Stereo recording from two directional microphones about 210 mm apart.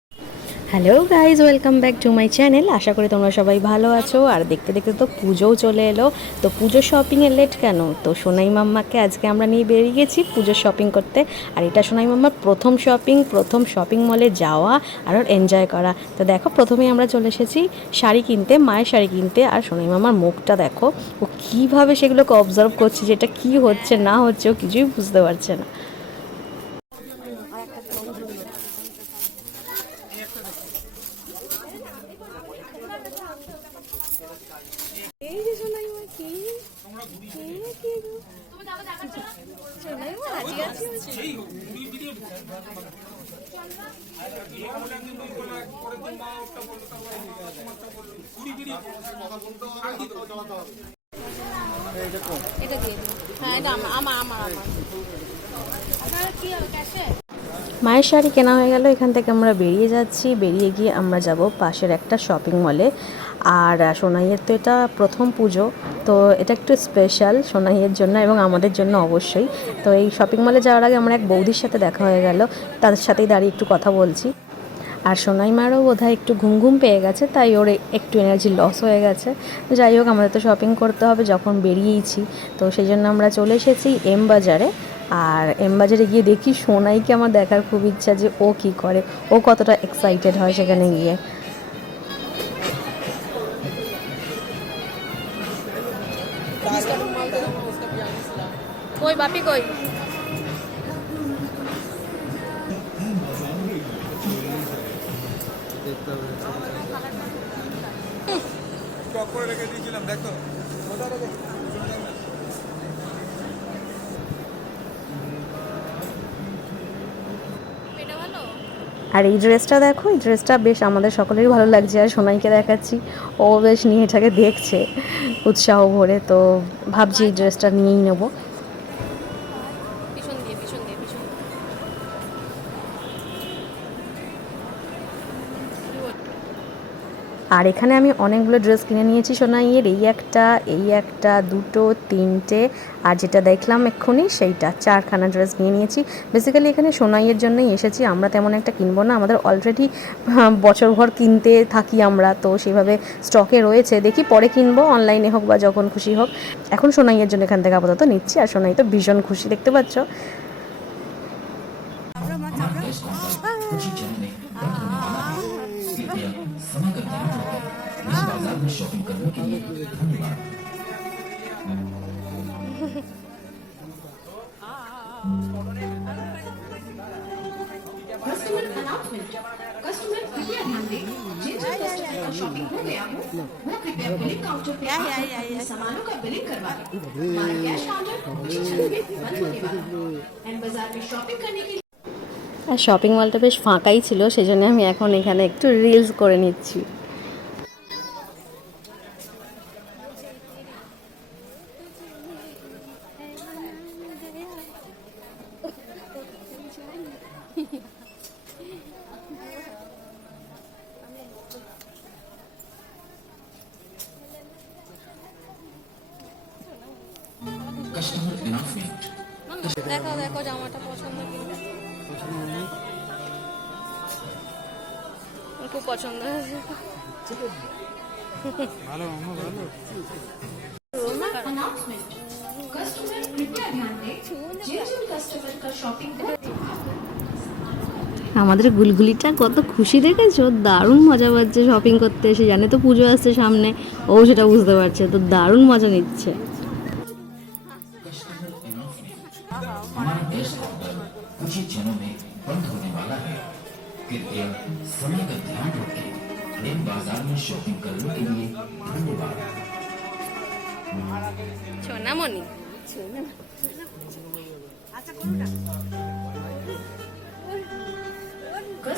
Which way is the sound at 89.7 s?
20° left (ahead or behind).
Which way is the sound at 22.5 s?
25° left (ahead or behind).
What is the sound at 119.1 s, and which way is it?
A woman's voice, 15° left (ahead or behind).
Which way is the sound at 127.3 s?
20° left (ahead or behind).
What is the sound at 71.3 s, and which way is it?
A woman's voice, 5° left (ahead or behind).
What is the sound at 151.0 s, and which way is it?
A woman's voice, 15° left (ahead or behind).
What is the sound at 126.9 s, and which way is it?
A woman's voice, 5° left (ahead or behind).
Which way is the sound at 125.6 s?
20° left (ahead or behind).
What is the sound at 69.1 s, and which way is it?
A woman's voice, 20° left (ahead or behind).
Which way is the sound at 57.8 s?
25° left (ahead or behind).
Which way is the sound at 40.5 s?
Centre (ahead or behind).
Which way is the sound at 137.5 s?
15° left (ahead or behind).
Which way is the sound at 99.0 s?
Centre (ahead or behind).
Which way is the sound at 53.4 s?
15° left (ahead or behind).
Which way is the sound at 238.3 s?
30° left (ahead or behind).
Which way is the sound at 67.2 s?
15° left (ahead or behind).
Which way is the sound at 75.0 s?
20° left (ahead or behind).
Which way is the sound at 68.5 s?
Centre (ahead or behind).